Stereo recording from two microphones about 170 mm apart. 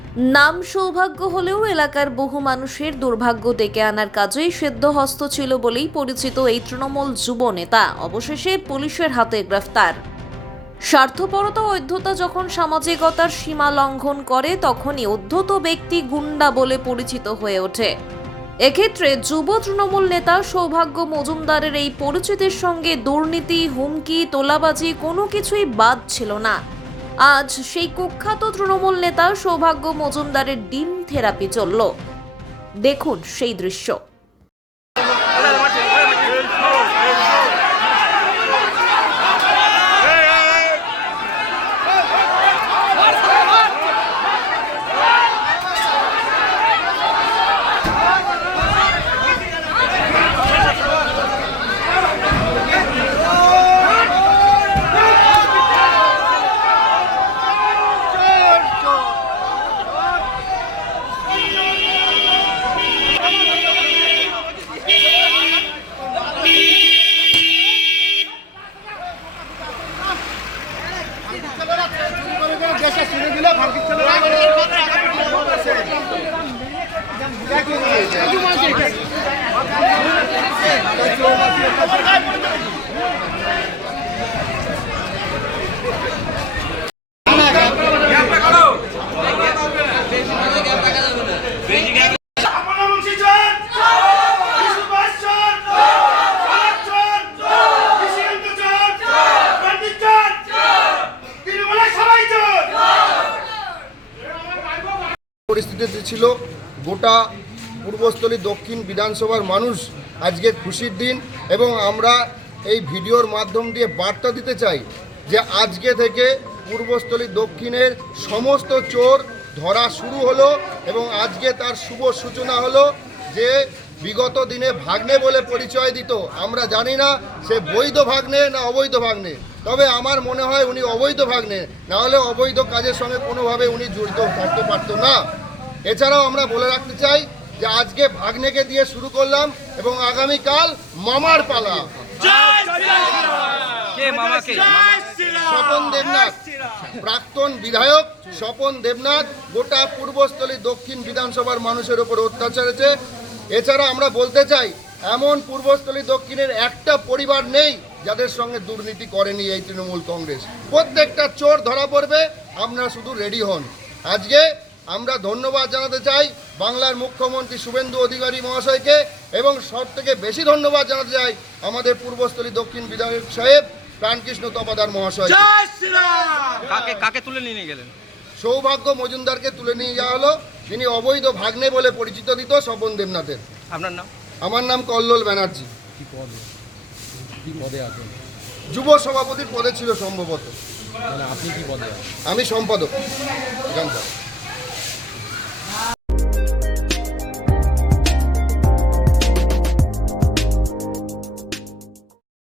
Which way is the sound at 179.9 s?
5° right (ahead or behind).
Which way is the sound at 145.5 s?
30° right (ahead or behind).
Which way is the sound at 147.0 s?
5° right (ahead or behind).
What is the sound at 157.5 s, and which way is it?
A man's voice, 5° right (ahead or behind).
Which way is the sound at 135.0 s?
5° right (ahead or behind).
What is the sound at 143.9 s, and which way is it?
A man's voice, 10° right (ahead or behind).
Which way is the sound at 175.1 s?
25° right (ahead or behind).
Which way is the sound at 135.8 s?
5° right (ahead or behind).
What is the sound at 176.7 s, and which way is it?
A man's voice, centre (ahead or behind).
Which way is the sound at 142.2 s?
40° right (ahead or behind).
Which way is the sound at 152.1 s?
5° right (ahead or behind).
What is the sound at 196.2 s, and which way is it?
Music, centre (ahead or behind).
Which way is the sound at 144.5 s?
45° right (ahead or behind).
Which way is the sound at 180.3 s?
5° right (ahead or behind).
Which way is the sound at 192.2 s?
Centre (ahead or behind).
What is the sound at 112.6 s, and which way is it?
A man's voice, centre (ahead or behind).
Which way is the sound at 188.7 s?
5° left (ahead or behind).